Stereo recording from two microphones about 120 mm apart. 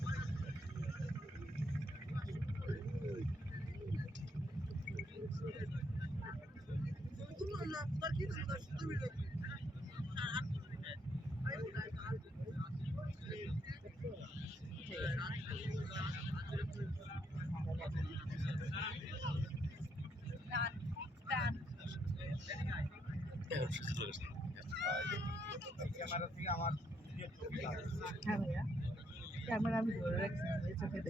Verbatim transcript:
camera আমি ধরে রাখছি চোখে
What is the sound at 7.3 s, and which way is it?
Vehicle, 35° right (ahead or behind).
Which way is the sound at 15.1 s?
35° right (ahead or behind).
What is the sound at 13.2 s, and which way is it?
Vehicle, 35° right (ahead or behind).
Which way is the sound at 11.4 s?
30° right (ahead or behind).